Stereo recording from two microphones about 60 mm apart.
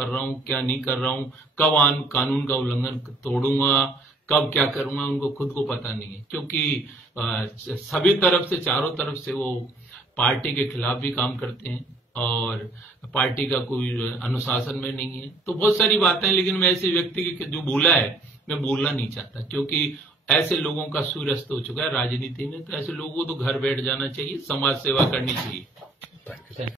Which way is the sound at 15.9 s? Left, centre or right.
Centre.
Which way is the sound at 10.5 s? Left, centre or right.
Centre.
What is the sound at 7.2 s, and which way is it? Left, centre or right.
Speech, centre.